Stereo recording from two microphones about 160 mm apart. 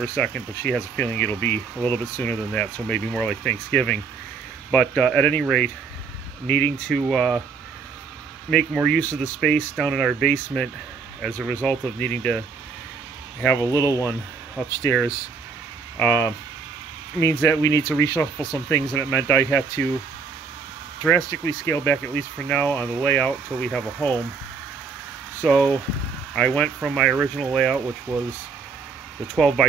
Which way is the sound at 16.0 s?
15° left (ahead or behind).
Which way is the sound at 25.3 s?
5° left (ahead or behind).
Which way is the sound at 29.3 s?
5° left (ahead or behind).